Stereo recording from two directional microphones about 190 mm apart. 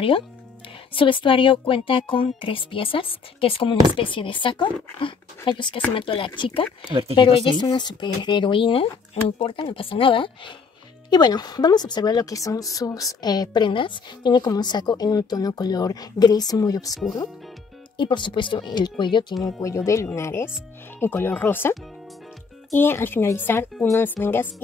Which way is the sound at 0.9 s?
25° left (ahead or behind).